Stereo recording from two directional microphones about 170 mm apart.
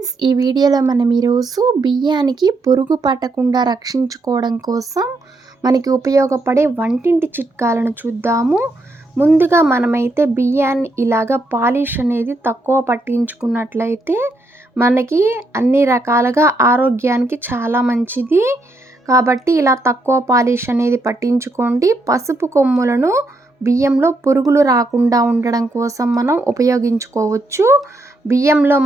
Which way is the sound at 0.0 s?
25° right (ahead or behind).